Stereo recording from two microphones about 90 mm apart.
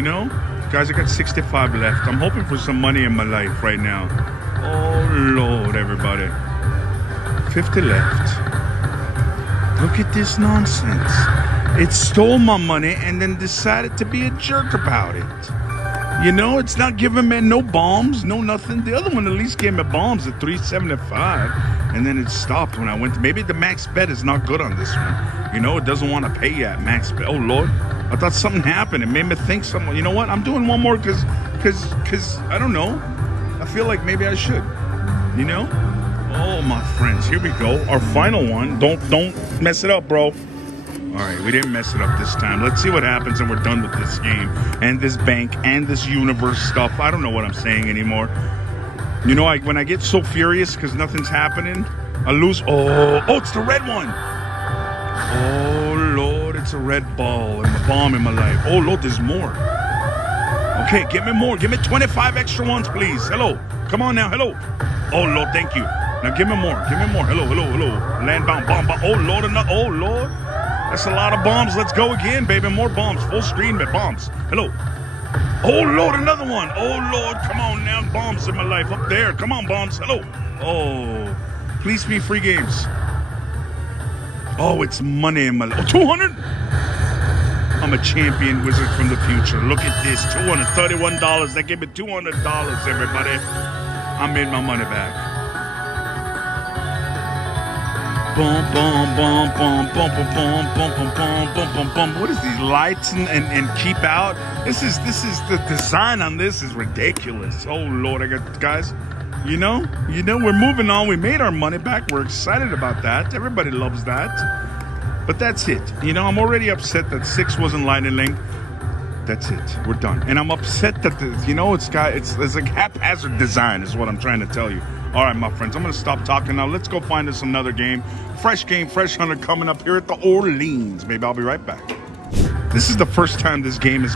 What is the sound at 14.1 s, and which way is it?
Speech, 10° left (ahead or behind).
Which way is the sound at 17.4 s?
90° left.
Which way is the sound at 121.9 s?
25° right (ahead or behind).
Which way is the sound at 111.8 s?
Centre (ahead or behind).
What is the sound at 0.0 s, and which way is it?
Speech, 10° left (ahead or behind).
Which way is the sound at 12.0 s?
5° left (ahead or behind).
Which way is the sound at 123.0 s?
45° right (ahead or behind).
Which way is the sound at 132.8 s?
10° left (ahead or behind).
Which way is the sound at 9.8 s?
10° left (ahead or behind).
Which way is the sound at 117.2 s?
15° left (ahead or behind).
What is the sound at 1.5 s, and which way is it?
Speech, centre (ahead or behind).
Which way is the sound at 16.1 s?
Centre (ahead or behind).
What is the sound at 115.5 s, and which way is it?
Speech, 5° left (ahead or behind).